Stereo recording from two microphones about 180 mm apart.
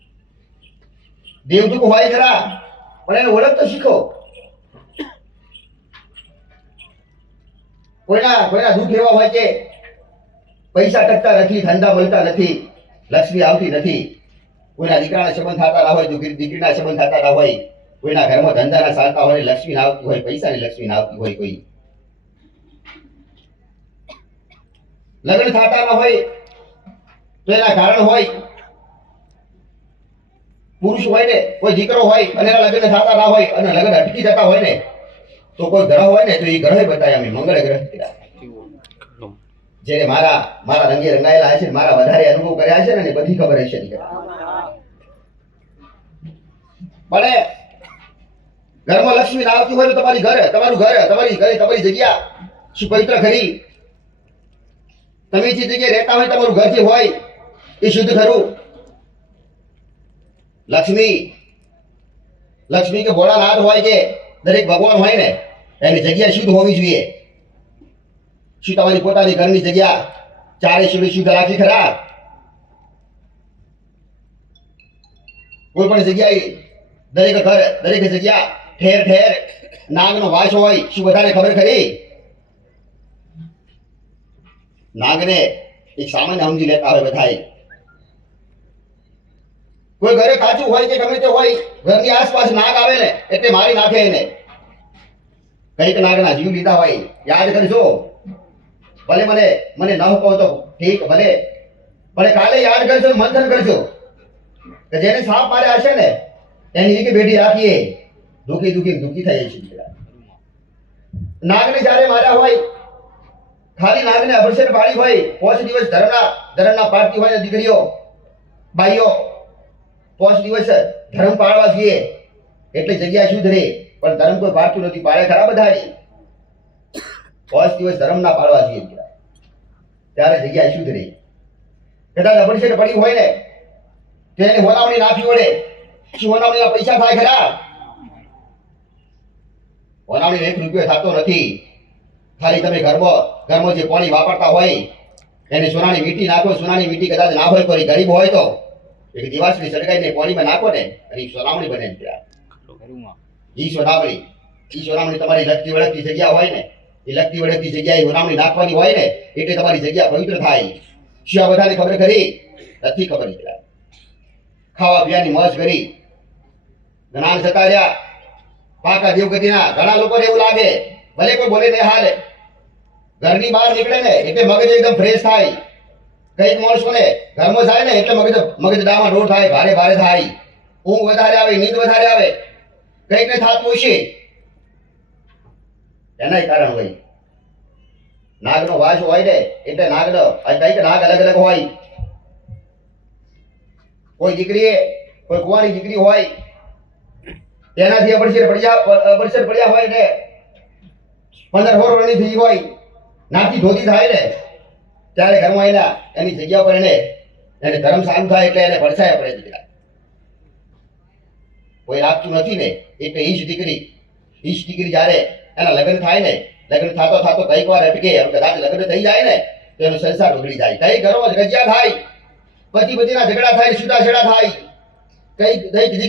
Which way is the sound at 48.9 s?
50° left (ahead or behind).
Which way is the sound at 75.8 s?
65° left (ahead or behind).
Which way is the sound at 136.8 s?
65° left (ahead or behind).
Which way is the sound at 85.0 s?
55° left (ahead or behind).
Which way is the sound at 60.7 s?
65° left (ahead or behind).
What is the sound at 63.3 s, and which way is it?
A man's voice, 60° left (ahead or behind).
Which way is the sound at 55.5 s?
65° left (ahead or behind).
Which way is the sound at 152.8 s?
65° left (ahead or behind).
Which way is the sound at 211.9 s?
70° left (ahead or behind).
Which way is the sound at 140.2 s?
65° left (ahead or behind).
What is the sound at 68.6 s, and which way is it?
A man's voice, 60° left (ahead or behind).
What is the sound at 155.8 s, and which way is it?
A man's voice, 80° left.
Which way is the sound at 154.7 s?
50° left (ahead or behind).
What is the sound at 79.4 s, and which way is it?
A man's voice, 50° left (ahead or behind).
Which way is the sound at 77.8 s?
70° left (ahead or behind).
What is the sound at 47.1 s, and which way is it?
A man's voice, 55° left (ahead or behind).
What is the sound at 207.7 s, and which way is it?
A man's voice, 75° left (ahead or behind).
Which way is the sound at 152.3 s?
15° left (ahead or behind).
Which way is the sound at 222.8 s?
75° left (ahead or behind).